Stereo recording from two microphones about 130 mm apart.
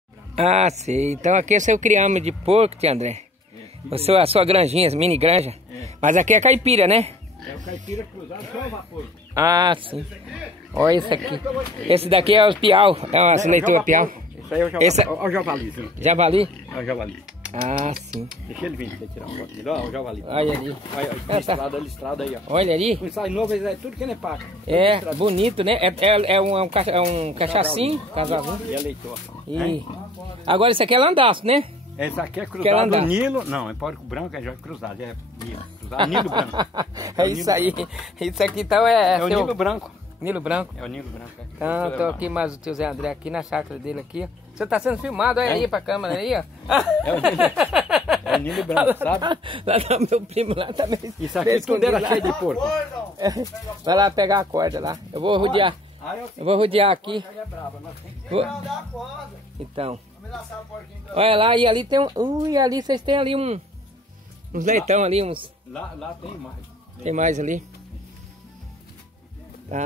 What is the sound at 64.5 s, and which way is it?
Speech, 85° right.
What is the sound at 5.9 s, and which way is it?
Speech, 70° right (ahead or behind).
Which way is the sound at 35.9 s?
35° right (ahead or behind).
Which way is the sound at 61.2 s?
45° right (ahead or behind).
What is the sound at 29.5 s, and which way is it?
Speech, 35° right (ahead or behind).